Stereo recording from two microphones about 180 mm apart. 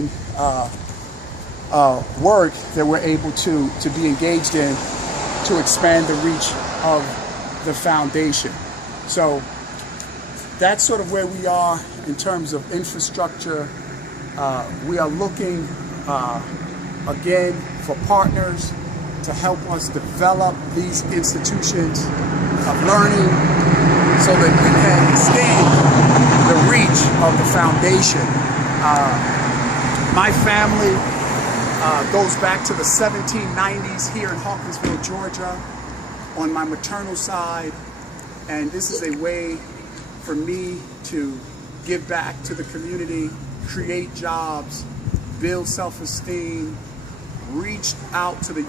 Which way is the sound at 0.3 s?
30° left (ahead or behind).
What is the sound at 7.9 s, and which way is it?
Speech, 50° left (ahead or behind).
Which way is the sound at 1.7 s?
20° left (ahead or behind).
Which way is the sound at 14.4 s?
15° left (ahead or behind).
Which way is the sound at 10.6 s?
45° left (ahead or behind).